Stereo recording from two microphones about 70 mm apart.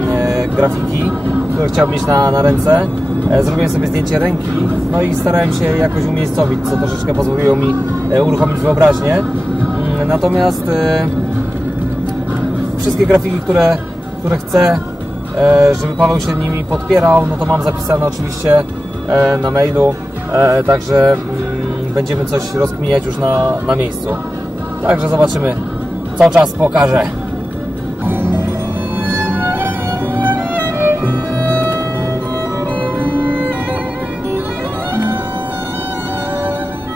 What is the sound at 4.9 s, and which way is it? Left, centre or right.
A man's voice, right.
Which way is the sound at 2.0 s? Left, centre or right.
Right.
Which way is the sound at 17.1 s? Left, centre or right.
Right.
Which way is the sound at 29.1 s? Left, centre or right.
Right.